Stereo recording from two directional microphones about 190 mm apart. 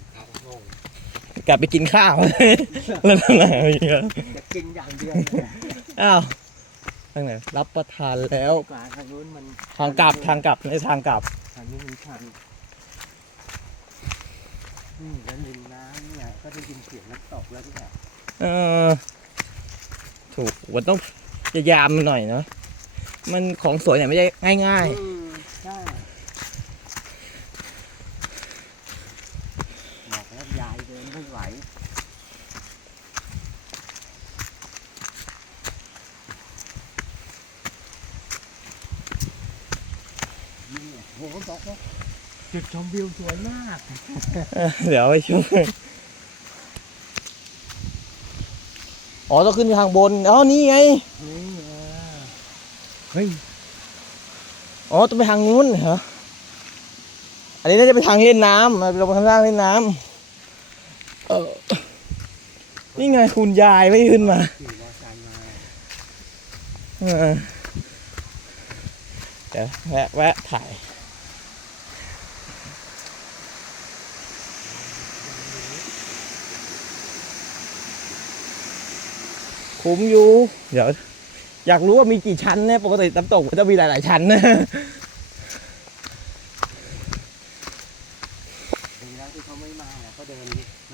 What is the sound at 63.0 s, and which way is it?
Speech, 45° right (ahead or behind).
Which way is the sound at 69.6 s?
35° right (ahead or behind).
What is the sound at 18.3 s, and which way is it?
Speech, 50° right (ahead or behind).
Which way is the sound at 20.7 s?
50° right (ahead or behind).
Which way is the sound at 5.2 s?
55° right (ahead or behind).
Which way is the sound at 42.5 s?
50° right (ahead or behind).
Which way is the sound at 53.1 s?
60° right (ahead or behind).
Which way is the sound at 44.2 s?
25° right (ahead or behind).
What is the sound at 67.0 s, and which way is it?
Speech, 45° right (ahead or behind).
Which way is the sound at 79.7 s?
35° right (ahead or behind).